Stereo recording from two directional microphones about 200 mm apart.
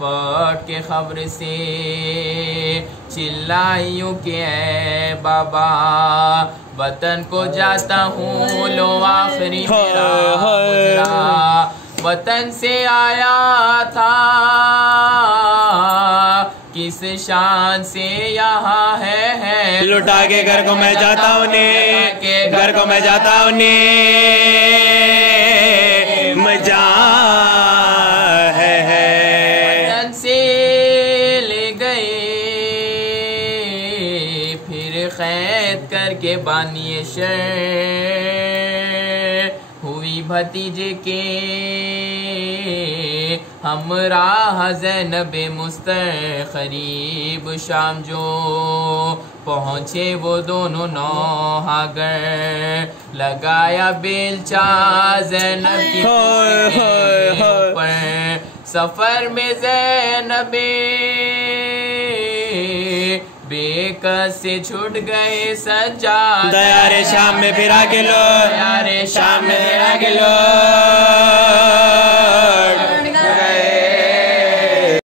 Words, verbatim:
फट के खबर से चिल्लाइयों के ऐ बाबा वतन को जाता हूँ लो आखिरी मेरा गुजरा वतन से आया था किस शान से यहाँ है, है लुटा के घर को मैं जाता हूँ ने घर को मैं जाता हूँ ने मजा है, है वतन से ले गए फिर कैद करके बानिए शर हुई भतीजे के हमरा ज़ैनब मुस्तर करीब शाम जो पहुँचे वो दोनों नौहागर लगाया बेलचा ज़ैनब की ऊपर सफर में ज़ैनब बेकस से छूट गए सज्जाद दयारे शाम में फिरा के लो दयारे शाम में फिरा के लो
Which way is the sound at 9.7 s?
40° left (ahead or behind).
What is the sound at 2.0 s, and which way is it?
Mantra, centre (ahead or behind).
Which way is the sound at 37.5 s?
5° right (ahead or behind).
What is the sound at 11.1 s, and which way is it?
Mantra, centre (ahead or behind).